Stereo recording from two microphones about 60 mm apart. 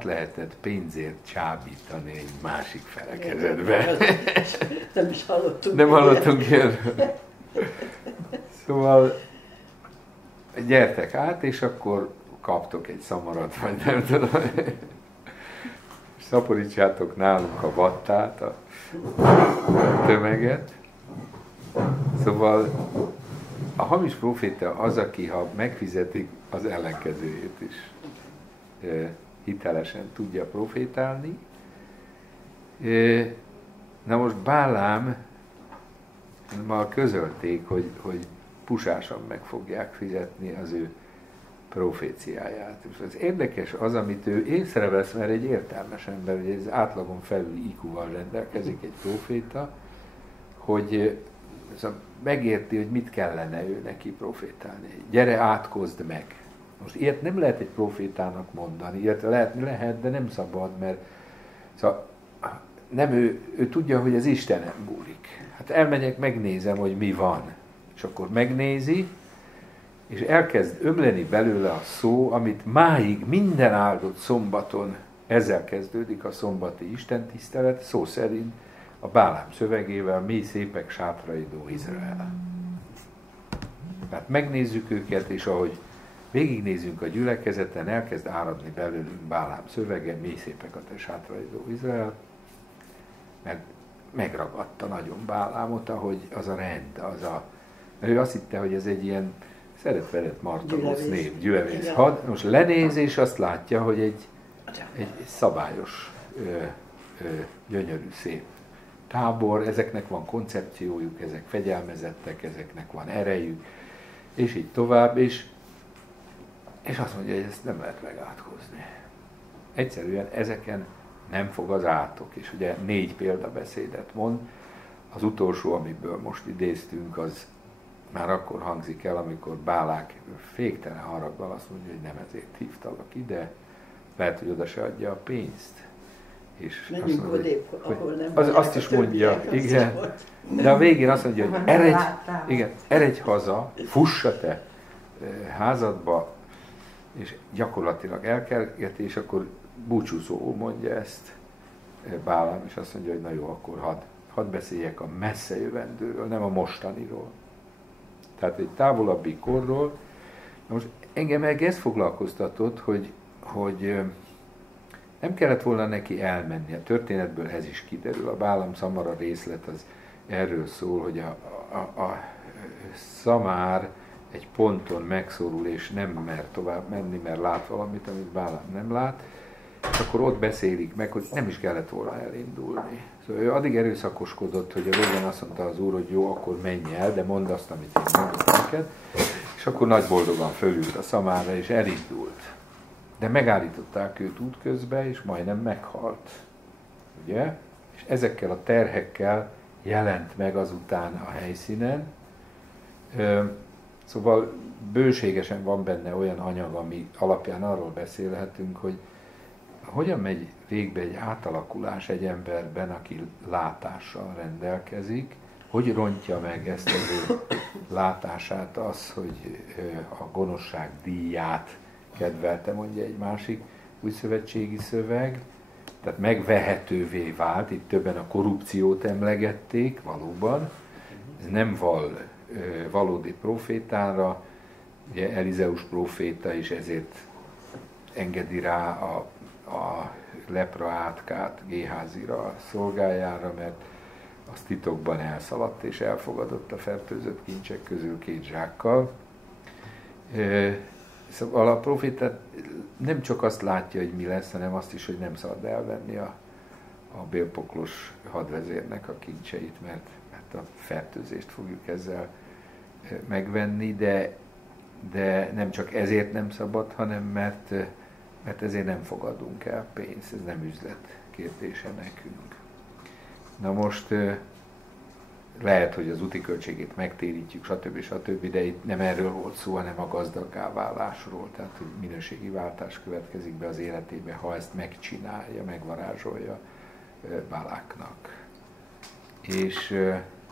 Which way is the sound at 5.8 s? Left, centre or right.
Centre.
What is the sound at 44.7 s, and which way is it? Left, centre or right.
Speech, centre.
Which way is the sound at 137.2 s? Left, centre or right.
Left.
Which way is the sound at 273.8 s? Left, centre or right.
Centre.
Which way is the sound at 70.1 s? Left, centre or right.
Centre.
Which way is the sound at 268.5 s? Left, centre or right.
Centre.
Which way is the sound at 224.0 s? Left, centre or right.
Centre.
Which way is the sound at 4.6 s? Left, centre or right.
Left.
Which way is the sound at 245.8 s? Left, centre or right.
Centre.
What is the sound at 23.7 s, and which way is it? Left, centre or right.
Speech, centre.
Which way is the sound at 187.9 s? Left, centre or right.
Right.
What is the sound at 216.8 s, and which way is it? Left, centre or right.
Cough, left.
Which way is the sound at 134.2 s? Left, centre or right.
Centre.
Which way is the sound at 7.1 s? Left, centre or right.
Centre.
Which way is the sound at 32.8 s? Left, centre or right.
Centre.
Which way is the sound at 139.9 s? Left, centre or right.
Left.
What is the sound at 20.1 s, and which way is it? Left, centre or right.
Speech, centre.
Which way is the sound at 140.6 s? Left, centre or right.
Centre.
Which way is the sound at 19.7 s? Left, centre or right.
Centre.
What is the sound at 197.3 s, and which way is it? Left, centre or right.
Speech, centre.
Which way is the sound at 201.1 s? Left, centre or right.
Centre.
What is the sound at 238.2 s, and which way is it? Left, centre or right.
Speech, centre.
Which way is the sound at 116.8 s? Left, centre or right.
Centre.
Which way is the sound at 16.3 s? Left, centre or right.
Centre.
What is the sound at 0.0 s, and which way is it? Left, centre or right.
Speech, centre.